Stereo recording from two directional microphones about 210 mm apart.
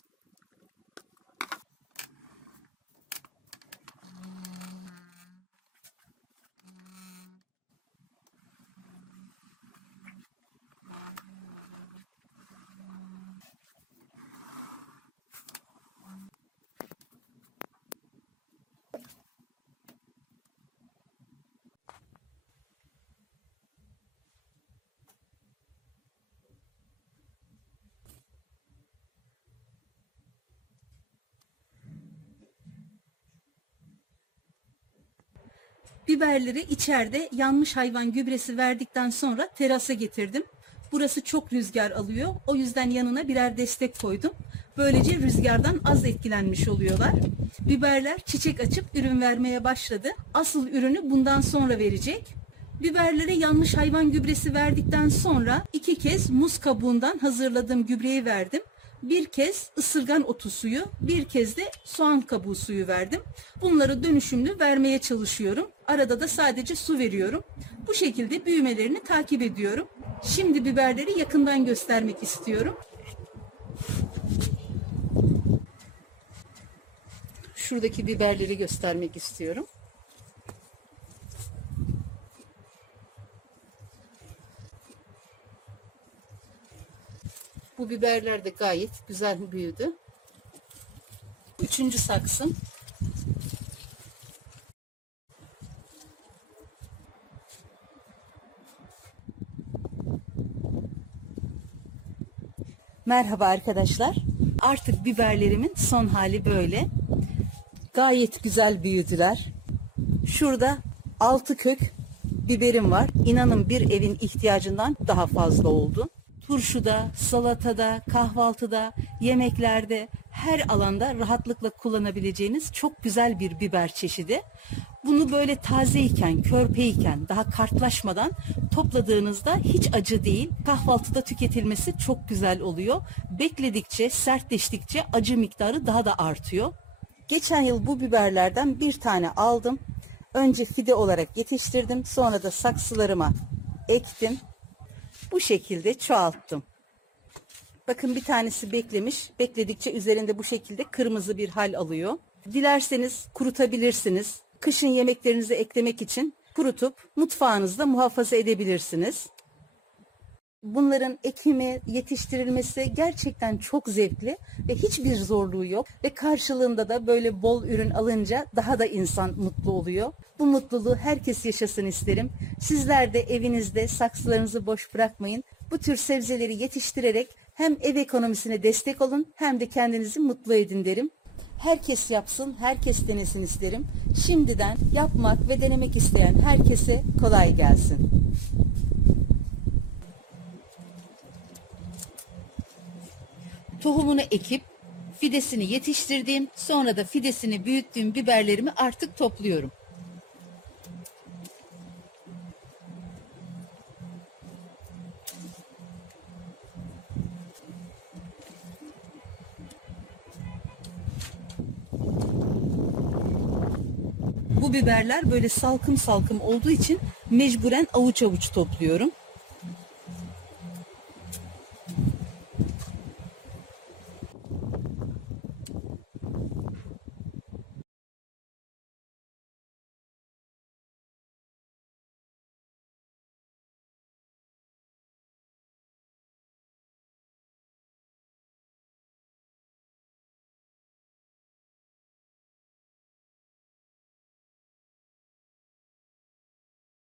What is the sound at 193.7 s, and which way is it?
Speech, 35° left (ahead or behind).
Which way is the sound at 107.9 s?
25° right (ahead or behind).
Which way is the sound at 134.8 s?
35° right (ahead or behind).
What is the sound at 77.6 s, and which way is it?
Speech, 35° right (ahead or behind).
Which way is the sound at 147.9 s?
10° right (ahead or behind).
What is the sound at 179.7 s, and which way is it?
Speech, 15° right (ahead or behind).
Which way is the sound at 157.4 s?
10° right (ahead or behind).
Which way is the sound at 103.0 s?
15° right (ahead or behind).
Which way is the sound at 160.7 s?
15° right (ahead or behind).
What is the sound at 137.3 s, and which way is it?
A woman's voice, 15° right (ahead or behind).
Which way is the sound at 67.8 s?
50° right (ahead or behind).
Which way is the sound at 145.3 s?
10° right (ahead or behind).